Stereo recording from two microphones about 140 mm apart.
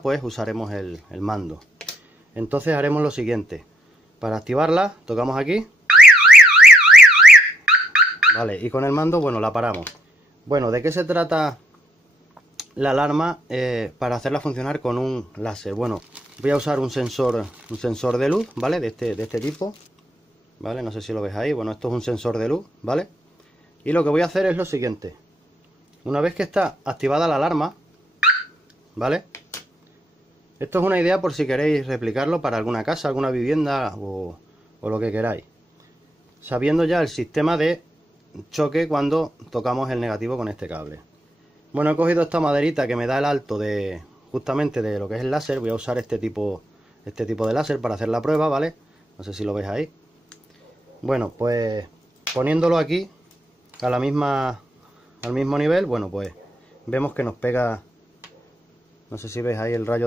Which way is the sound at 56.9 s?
10° left (ahead or behind).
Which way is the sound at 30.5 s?
15° right (ahead or behind).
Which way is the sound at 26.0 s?
5° right (ahead or behind).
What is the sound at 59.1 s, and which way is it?
Speech, 20° left (ahead or behind).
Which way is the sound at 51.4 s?
30° right (ahead or behind).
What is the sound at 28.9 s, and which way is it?
Speech, 5° right (ahead or behind).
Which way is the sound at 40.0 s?
Centre (ahead or behind).